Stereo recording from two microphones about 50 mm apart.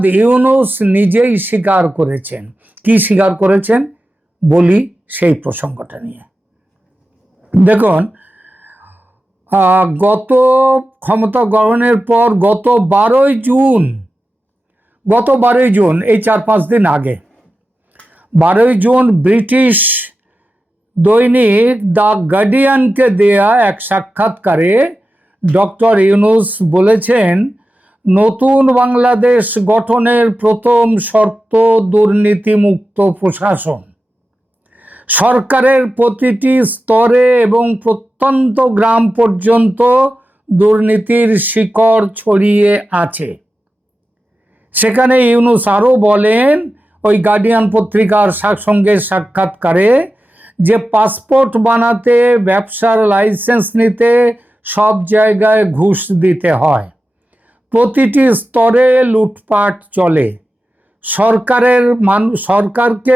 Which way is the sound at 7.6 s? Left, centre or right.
Right.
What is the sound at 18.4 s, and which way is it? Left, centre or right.
Speech, right.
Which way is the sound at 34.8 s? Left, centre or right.
Right.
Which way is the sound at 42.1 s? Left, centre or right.
Right.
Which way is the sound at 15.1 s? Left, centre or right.
Right.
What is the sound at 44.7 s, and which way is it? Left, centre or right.
Speech, right.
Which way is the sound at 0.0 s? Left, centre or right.
Right.